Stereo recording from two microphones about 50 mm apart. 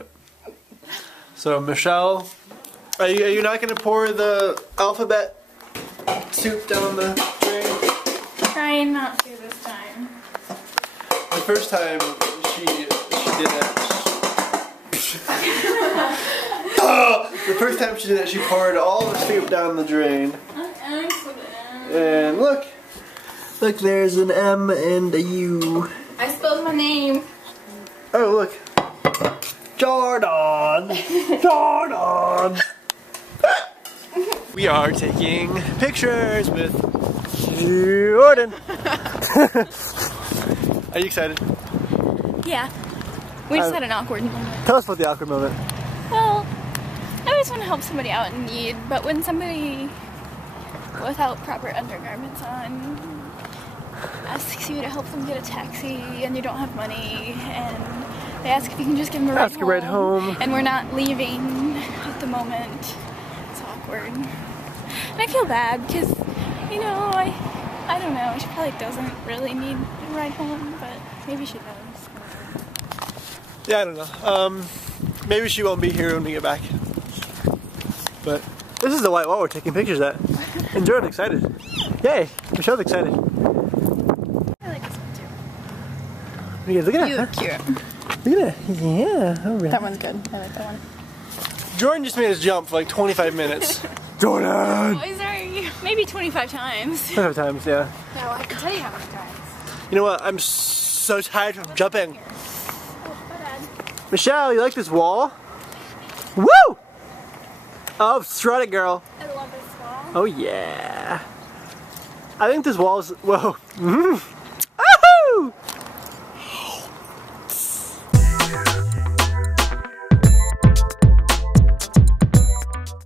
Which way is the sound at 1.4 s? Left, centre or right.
Centre.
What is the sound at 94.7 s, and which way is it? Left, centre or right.
Speech, left.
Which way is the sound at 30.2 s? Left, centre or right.
Centre.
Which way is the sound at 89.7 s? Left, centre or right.
Left.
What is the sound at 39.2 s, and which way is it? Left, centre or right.
Speech, left.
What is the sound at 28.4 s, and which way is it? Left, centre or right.
Chopping, centre.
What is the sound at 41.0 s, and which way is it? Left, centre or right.
Speech, centre.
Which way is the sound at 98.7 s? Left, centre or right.
Right.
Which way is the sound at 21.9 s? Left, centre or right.
Right.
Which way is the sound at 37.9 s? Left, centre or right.
Left.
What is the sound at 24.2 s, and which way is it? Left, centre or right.
Speech, centre.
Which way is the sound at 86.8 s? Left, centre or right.
Centre.